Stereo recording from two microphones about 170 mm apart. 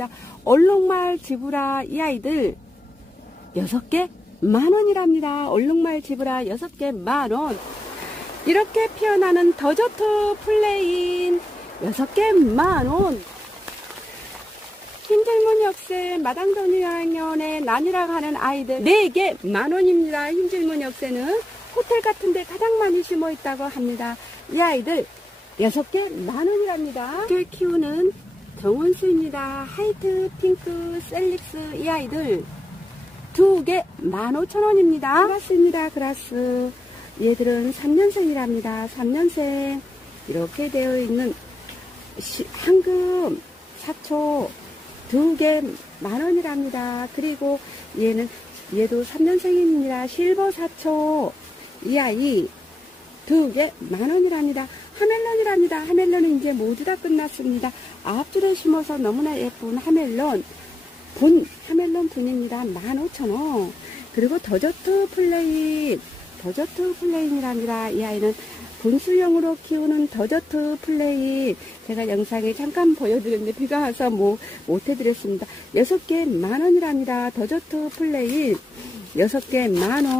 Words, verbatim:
얼룩말 지브라 이 아이들 여섯 개 만원이랍니다. 얼룩말 지브라 여섯 개 만원. 이렇게 피어나는 더저트 플레인 여섯 개 만원. 흰질문 역세 마당도유학년의 난이라고 하는 아이들 네 개 만원입니다. 흰질문 역세는 호텔 같은데 가장 많이 심어있다고 합니다. 이 아이들 여섯 개 만원이랍니다. 이렇게 키우는 정원수입니다. 하이트, 핑크, 셀릭스 이 아이들 두 개 만 오천 원입니다. 그라스입니다. 그라스. 얘들은 삼 년생이랍니다. 삼 년생. 이렇게 되어 있는 시, 황금, 사초 두 개 만 원이랍니다. 그리고 얘는, 얘도 삼 년생입니다. 실버 사초. 이 아이 두 개 만 원이랍니다. 하멜론이랍니다. 하멜론은 이제 모두 다 끝났습니다. 앞줄에 심어서 너무나 예쁜 하멜론. 분, 하멜론 분입니다. 만 오천 원. 그리고 더저트 플레인. 더저트 플레인이랍니다. 이 아이는 분수형으로 키우는 더저트 플레인. 제가 영상에 잠깐 보여드렸는데 비가 와서 뭐 못해드렸습니다. 여섯 개 만 원이랍니다. 더저트 플레인. 여섯 개 만 원.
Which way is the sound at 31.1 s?
5° left (ahead or behind).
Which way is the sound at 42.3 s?
20° left (ahead or behind).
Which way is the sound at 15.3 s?
10° left (ahead or behind).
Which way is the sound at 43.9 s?
15° left (ahead or behind).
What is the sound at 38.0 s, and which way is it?
Speech, 20° left (ahead or behind).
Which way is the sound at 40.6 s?
20° left (ahead or behind).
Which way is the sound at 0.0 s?
15° left (ahead or behind).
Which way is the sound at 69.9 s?
20° left (ahead or behind).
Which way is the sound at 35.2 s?
25° left (ahead or behind).